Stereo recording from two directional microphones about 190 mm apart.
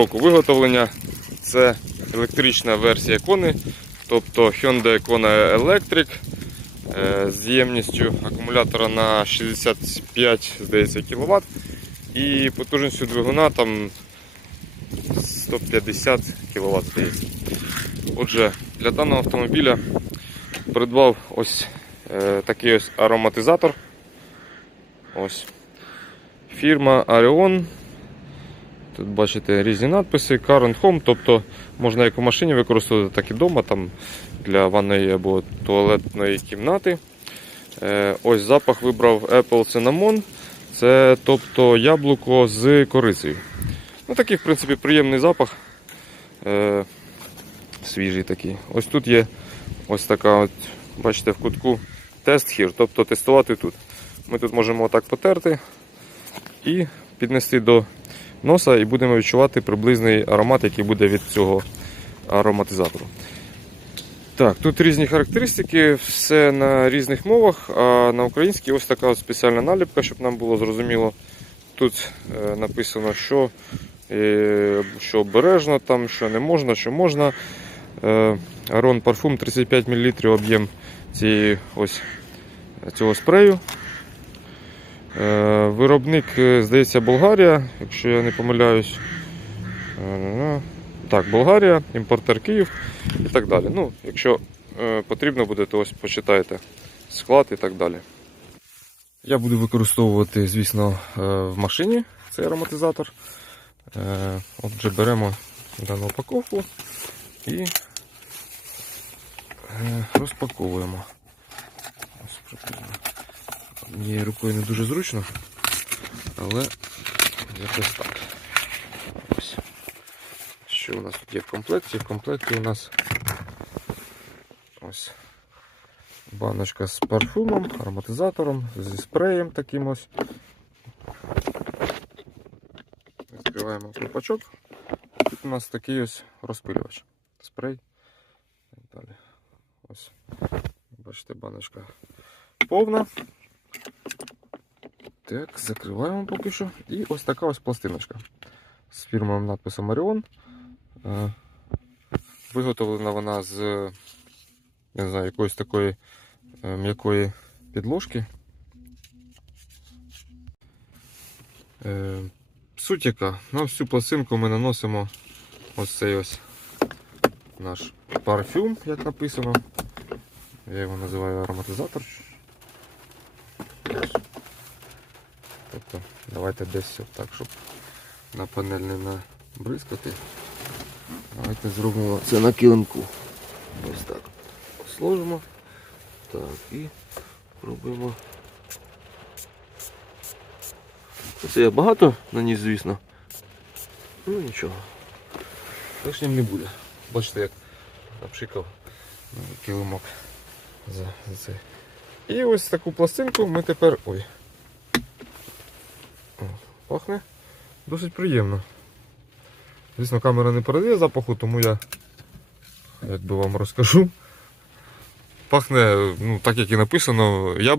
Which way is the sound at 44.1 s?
Centre (ahead or behind).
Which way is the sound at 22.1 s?
Centre (ahead or behind).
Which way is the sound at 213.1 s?
5° right (ahead or behind).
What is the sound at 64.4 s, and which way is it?
Speech, 5° left (ahead or behind).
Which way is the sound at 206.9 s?
15° right (ahead or behind).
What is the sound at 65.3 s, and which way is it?
Speech, 5° left (ahead or behind).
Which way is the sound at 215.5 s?
10° right (ahead or behind).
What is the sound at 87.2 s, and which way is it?
Speech, 10° left (ahead or behind).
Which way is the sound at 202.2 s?
15° right (ahead or behind).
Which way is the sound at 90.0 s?
5° left (ahead or behind).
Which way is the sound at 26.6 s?
5° left (ahead or behind).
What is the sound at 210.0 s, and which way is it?
Speech, 15° right (ahead or behind).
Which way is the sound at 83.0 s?
5° left (ahead or behind).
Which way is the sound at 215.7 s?
Centre (ahead or behind).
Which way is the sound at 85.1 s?
Centre (ahead or behind).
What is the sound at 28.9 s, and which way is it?
Speech, 5° left (ahead or behind).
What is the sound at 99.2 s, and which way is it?
Speech, 10° left (ahead or behind).